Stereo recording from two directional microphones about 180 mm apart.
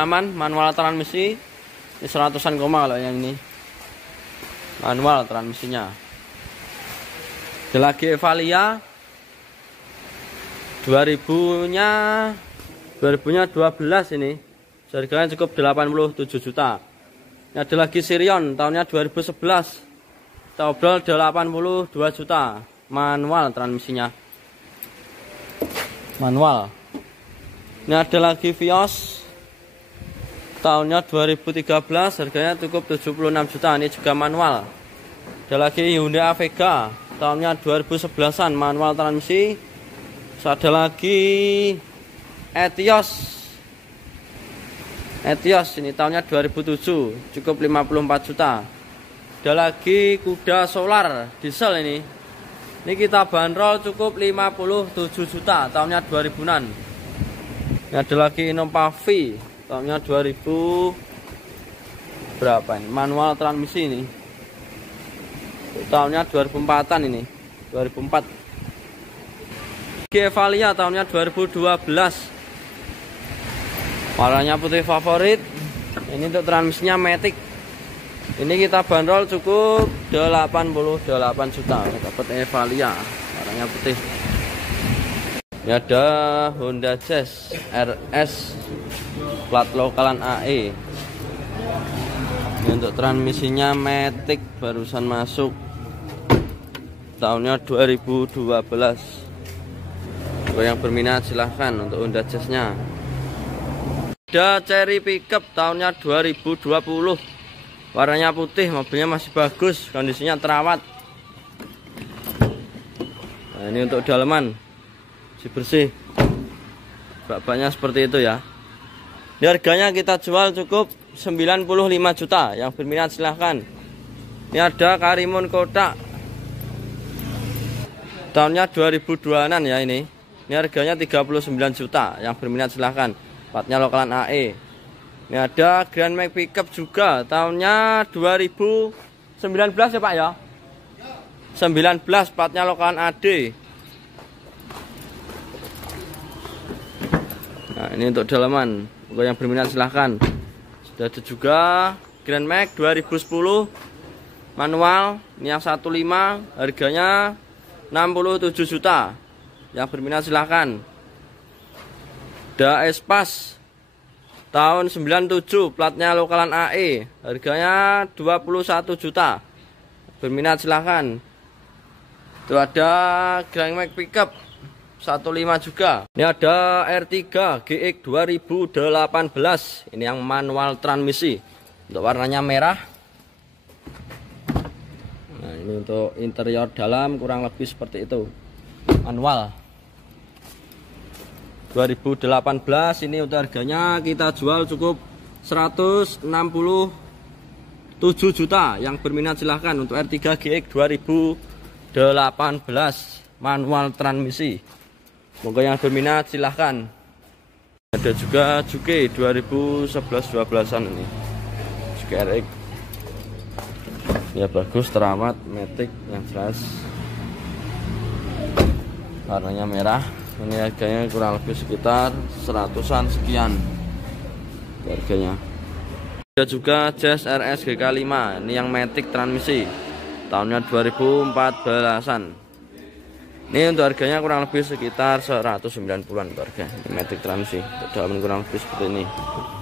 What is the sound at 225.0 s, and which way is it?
Speech, centre (ahead or behind).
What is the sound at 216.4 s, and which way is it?
Speech, 10° left (ahead or behind).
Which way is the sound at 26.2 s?
35° right (ahead or behind).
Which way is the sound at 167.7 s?
Centre (ahead or behind).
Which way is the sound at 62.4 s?
Centre (ahead or behind).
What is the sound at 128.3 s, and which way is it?
A man's voice, centre (ahead or behind).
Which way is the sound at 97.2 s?
10° right (ahead or behind).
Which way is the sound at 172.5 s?
Centre (ahead or behind).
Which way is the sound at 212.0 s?
10° left (ahead or behind).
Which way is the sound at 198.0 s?
15° left (ahead or behind).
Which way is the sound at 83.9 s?
10° right (ahead or behind).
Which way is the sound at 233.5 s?
Centre (ahead or behind).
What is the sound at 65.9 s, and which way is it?
A man's voice, centre (ahead or behind).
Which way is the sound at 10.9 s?
5° left (ahead or behind).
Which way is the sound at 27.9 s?
Centre (ahead or behind).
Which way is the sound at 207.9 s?
5° left (ahead or behind).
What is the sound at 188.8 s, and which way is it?
Speech, 15° right (ahead or behind).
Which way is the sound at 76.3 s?
15° right (ahead or behind).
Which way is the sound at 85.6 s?
Centre (ahead or behind).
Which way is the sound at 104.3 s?
Centre (ahead or behind).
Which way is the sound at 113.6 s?
Centre (ahead or behind).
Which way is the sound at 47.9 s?
Centre (ahead or behind).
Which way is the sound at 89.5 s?
Centre (ahead or behind).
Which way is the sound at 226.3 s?
Centre (ahead or behind).